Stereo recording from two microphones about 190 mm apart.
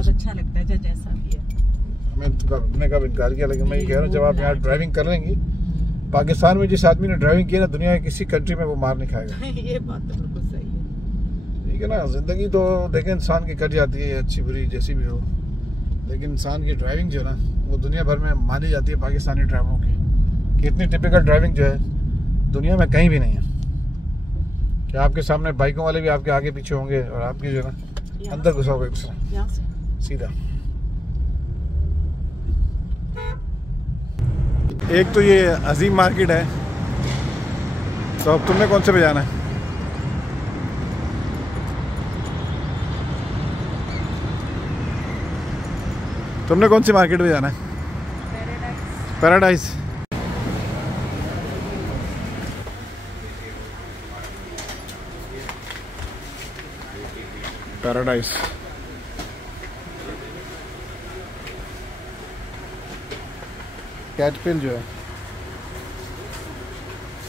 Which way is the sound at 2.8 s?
10° right (ahead or behind).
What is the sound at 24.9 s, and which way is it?
Speech, 5° right (ahead or behind).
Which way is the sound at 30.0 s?
5° right (ahead or behind).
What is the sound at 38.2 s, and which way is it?
Speech, 10° left (ahead or behind).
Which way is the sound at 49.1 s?
Centre (ahead or behind).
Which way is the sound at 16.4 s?
25° right (ahead or behind).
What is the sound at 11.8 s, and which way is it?
Speech, 15° right (ahead or behind).